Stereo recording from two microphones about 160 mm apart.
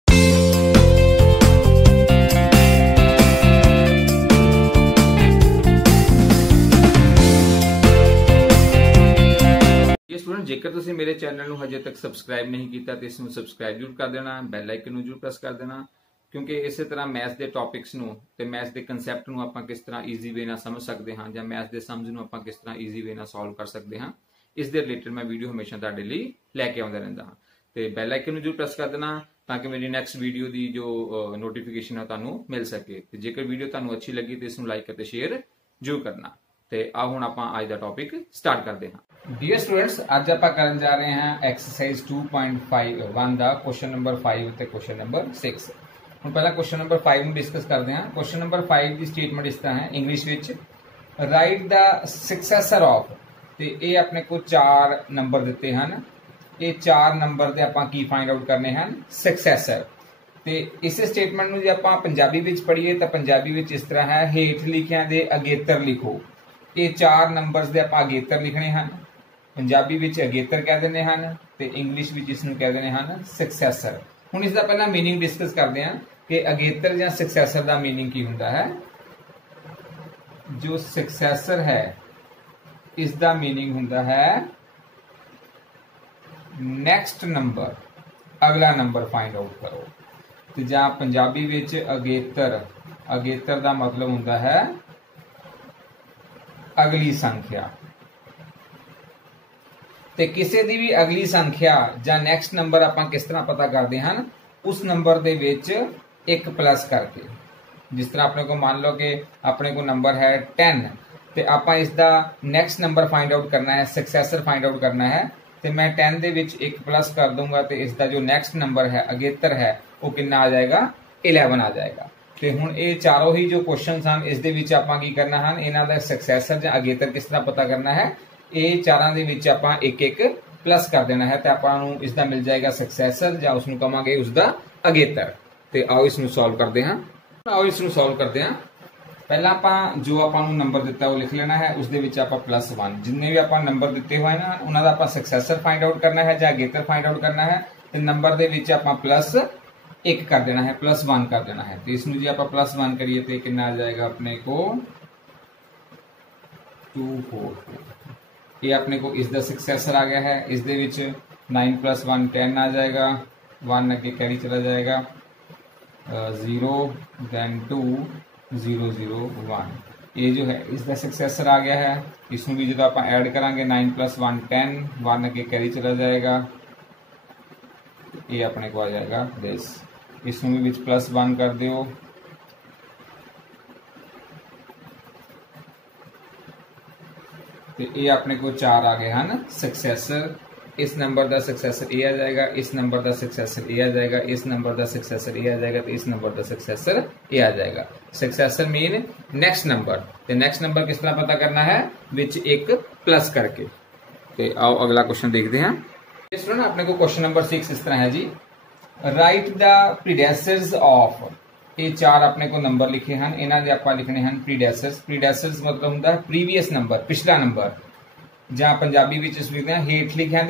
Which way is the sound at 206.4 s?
70° left (ahead or behind).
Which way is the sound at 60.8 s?
65° left (ahead or behind).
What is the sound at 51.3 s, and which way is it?
Speech, 65° left (ahead or behind).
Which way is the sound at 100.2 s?
65° left (ahead or behind).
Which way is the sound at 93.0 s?
55° left (ahead or behind).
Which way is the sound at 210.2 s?
60° left (ahead or behind).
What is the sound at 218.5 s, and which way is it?
Speech, 60° left (ahead or behind).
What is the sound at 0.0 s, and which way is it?
Music, centre (ahead or behind).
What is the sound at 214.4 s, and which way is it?
Speech, 60° left (ahead or behind).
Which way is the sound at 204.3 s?
30° left (ahead or behind).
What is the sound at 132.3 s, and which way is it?
A man's voice, 60° left (ahead or behind).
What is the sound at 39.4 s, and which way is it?
Speech, 65° left (ahead or behind).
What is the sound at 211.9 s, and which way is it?
Speech, 55° left (ahead or behind).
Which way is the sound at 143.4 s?
60° left (ahead or behind).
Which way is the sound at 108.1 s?
60° left (ahead or behind).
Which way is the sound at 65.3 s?
55° left (ahead or behind).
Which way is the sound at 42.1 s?
65° left (ahead or behind).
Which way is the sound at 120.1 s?
55° left (ahead or behind).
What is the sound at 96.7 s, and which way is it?
Speech, 55° left (ahead or behind).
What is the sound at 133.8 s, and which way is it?
Speech, 70° left (ahead or behind).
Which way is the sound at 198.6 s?
75° left (ahead or behind).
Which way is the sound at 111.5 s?
60° left (ahead or behind).